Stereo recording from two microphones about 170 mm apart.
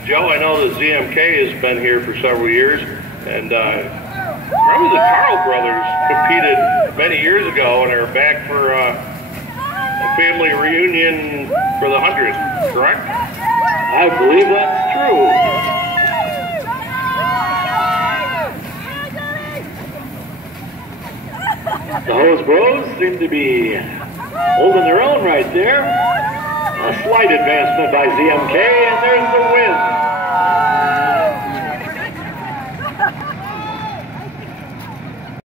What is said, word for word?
Joe, I know the Z M K has been here for several years, and uh, remember the Carl brothers competed many years ago and are back for uh, a family reunion for the hundredth, correct? I believe that's true. The Hose Bros seem to be holding their own right there. A slight advancement by Z M K, and there's the win.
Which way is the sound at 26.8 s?
55° right (ahead or behind).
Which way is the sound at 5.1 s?
55° right (ahead or behind).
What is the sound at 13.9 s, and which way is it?
A man's voice, 50° right (ahead or behind).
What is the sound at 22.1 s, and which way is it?
A man's voice, 50° right (ahead or behind).